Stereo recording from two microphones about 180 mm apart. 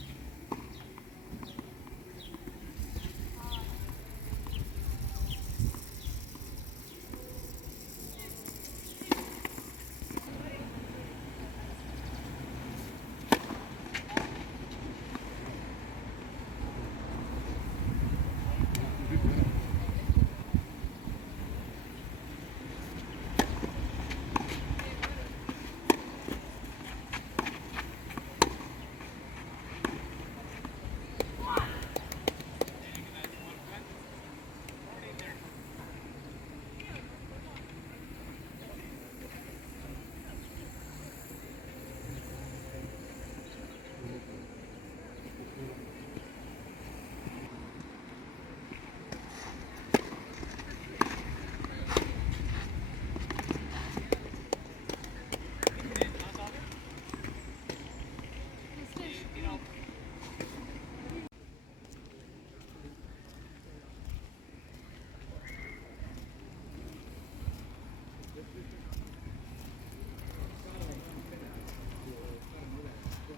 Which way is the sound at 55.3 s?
50° left (ahead or behind).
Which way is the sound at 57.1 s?
5° right (ahead or behind).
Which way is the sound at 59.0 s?
Centre (ahead or behind).